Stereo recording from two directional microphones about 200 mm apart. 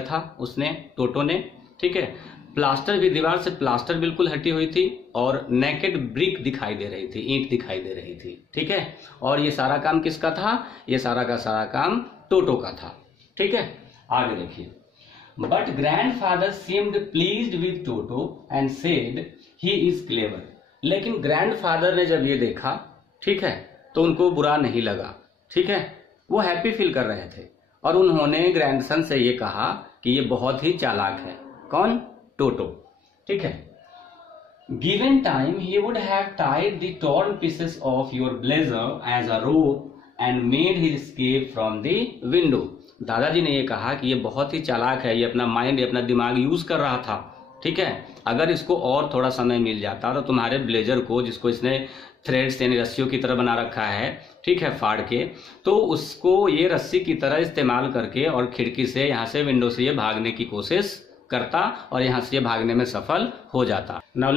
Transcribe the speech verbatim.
था उसने, टोटो ने, ठीक है। प्लास्टर भी, दीवार से प्लास्टर बिल्कुल हटी हुई थी और नेकेड ब्रिक दिखाई दे रही थी, ईंट दिखाई दे रही थी, ठीक है। और ये सारा काम किसका था? ये सारा का सारा काम टोटो का था, ठीक है। आगे देखिए, but grandfather seemed pleased with toto and said he is clever. लेकिन ग्रैंडफादर ने जब ये देखा, ठीक है, तो उनको बुरा नहीं लगा, ठीक है, वो हैप्पी फील कर रहे थे और उन्होंने ग्रैंडसन से ये कहा कि ये बहुत ही चालाक है। कौन? टोटो, ठीक है। Given time he would have tied the torn pieces of your blazer as a rope and made his escape from the window. दादाजी ने ये कहा कि ये बहुत ही चालाक है, ये अपना माइंड, ये अपना दिमाग यूज कर रहा था, ठीक है। अगर इसको और थोड़ा समय मिल जाता तो तुम्हारे ब्लेजर को, जिसको इसने थ्रेड्स यानी रस्सियों की तरह बना रखा है, ठीक है, फाड़ के, तो उसको ये रस्सी की तरह इस्तेमाल करके और खिड़की से, यहाँ से, विंडो से ये भागने की कोशिश करता और यहाँ से ये भागने में सफल हो जाता।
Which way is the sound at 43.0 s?
5° left (ahead or behind).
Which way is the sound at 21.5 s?
20° right (ahead or behind).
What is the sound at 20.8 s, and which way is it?
Speech, 20° right (ahead or behind).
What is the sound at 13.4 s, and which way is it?
A woman's voice, 10° right (ahead or behind).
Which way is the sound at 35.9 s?
25° right (ahead or behind).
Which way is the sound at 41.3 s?
10° right (ahead or behind).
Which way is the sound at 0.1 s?
Centre (ahead or behind).